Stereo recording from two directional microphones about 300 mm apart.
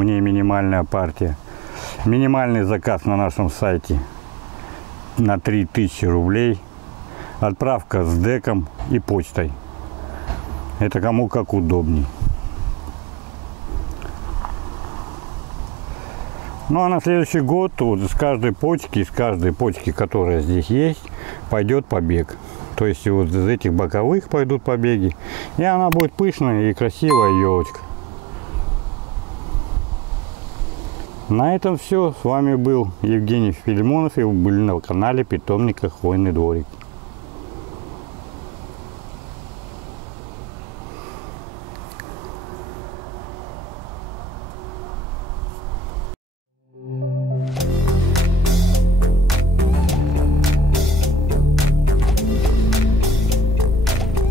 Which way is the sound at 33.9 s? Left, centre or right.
Centre.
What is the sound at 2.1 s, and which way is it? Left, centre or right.
Speech, centre.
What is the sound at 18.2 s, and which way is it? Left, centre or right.
Speech, centre.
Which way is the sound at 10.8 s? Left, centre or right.
Centre.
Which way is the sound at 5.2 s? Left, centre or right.
Centre.